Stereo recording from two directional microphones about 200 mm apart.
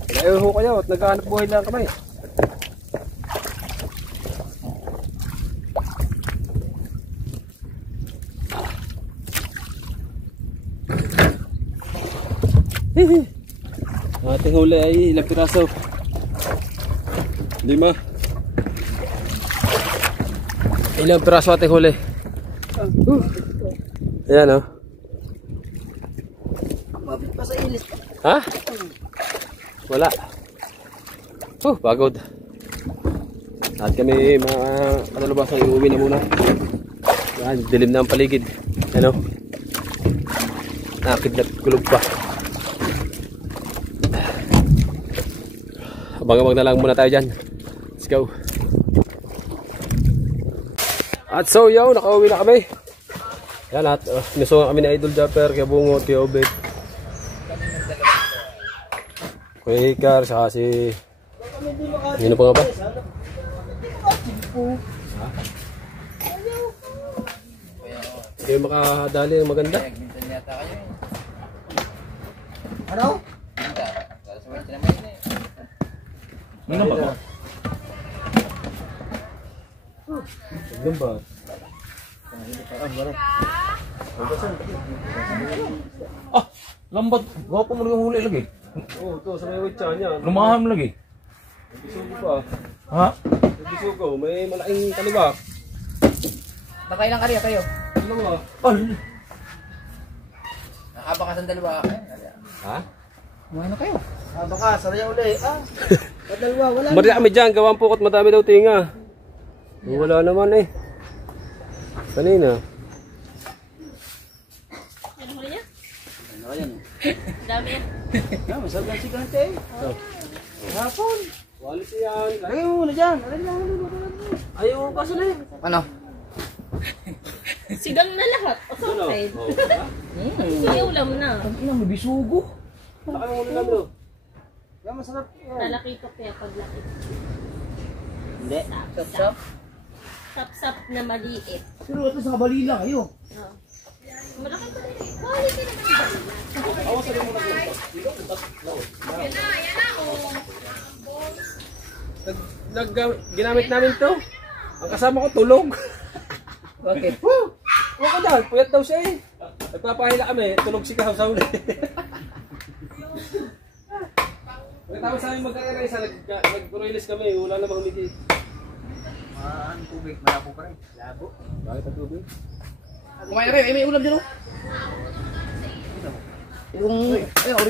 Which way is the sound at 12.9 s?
15° right (ahead or behind).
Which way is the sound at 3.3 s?
10° right (ahead or behind).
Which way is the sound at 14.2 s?
30° right (ahead or behind).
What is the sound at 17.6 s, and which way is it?
Speech, 50° right (ahead or behind).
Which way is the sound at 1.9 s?
15° right (ahead or behind).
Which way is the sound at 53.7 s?
10° left (ahead or behind).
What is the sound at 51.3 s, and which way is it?
Speech, 10° left (ahead or behind).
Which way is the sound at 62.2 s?
20° left (ahead or behind).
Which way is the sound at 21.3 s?
Centre (ahead or behind).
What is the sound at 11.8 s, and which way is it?
Boat, 30° left (ahead or behind).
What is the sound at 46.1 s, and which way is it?
Speech, centre (ahead or behind).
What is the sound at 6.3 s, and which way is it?
Boat, 15° left (ahead or behind).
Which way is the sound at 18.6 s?
50° right (ahead or behind).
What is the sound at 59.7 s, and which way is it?
Speech, 15° left (ahead or behind).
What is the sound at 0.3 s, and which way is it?
Speech, 10° right (ahead or behind).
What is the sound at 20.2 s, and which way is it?
Boat, 45° right (ahead or behind).